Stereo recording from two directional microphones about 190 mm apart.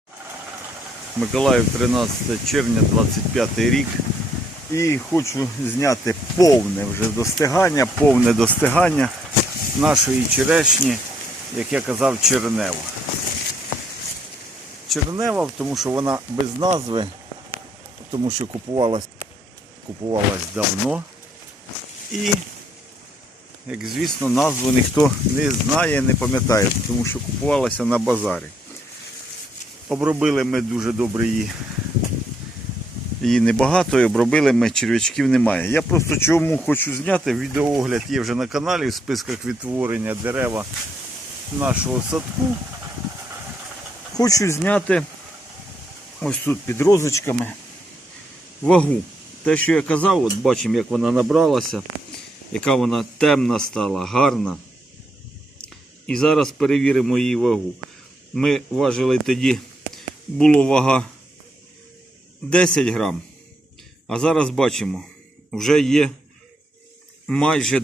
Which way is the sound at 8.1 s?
Centre (ahead or behind).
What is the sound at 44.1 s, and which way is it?
Speech, 20° left (ahead or behind).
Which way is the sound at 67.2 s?
5° left (ahead or behind).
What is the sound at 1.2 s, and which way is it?
Speech, centre (ahead or behind).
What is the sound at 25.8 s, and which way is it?
Speech, 5° left (ahead or behind).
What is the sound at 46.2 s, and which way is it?
Speech, 5° left (ahead or behind).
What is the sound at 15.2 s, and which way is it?
Speech, 5° right (ahead or behind).